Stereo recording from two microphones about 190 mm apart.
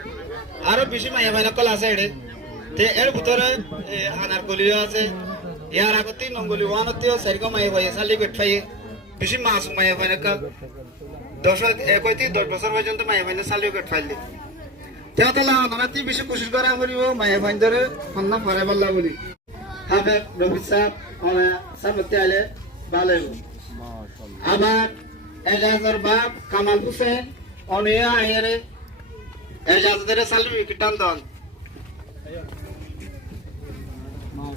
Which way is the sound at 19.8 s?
65° left (ahead or behind).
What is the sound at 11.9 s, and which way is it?
A man's voice, 60° right (ahead or behind).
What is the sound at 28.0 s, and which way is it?
A man's voice, 10° left (ahead or behind).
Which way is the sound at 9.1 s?
55° right (ahead or behind).